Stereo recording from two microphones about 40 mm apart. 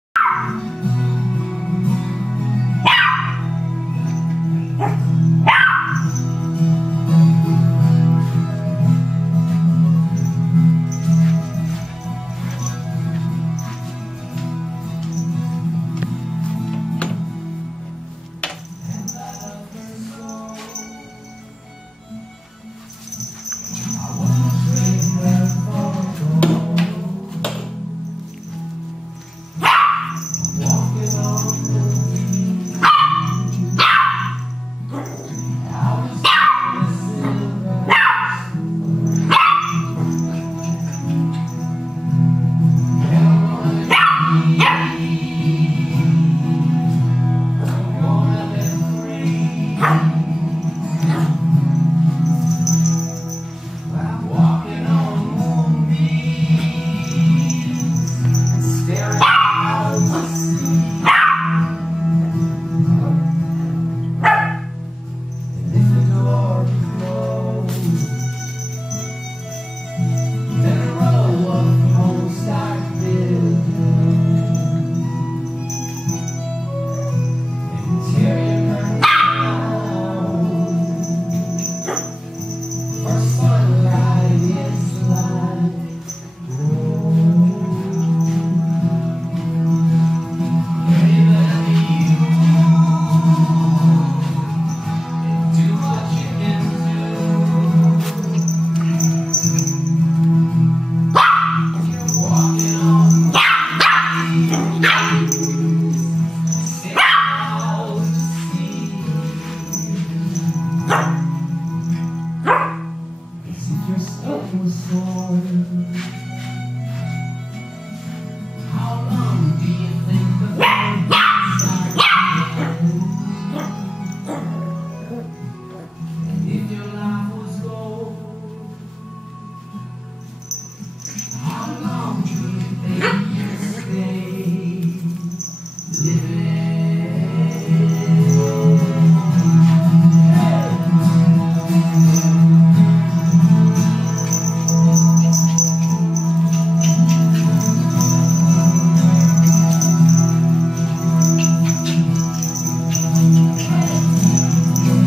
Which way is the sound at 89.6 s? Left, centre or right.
Centre.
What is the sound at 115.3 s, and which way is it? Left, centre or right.
Music, centre.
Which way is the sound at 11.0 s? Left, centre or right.
Centre.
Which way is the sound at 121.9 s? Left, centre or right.
Centre.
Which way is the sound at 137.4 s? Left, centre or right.
Centre.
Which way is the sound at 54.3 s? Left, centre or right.
Centre.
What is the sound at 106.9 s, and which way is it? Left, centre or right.
Dog, centre.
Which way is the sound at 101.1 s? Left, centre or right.
Centre.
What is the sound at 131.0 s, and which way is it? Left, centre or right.
Music, centre.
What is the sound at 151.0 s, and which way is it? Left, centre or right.
Music, centre.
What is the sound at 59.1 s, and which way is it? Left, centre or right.
Dog, centre.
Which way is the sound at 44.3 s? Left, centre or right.
Centre.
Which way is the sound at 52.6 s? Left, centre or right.
Centre.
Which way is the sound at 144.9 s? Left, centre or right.
Centre.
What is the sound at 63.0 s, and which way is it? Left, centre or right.
Music, centre.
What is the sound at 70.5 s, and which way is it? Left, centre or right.
Music, centre.